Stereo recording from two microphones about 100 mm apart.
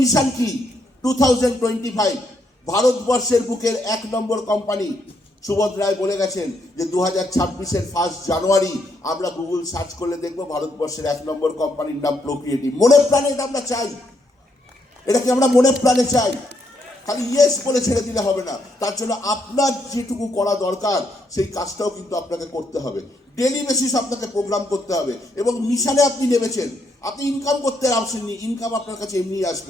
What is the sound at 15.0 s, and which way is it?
A man's voice, 35° left (ahead or behind).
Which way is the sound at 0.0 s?
35° left (ahead or behind).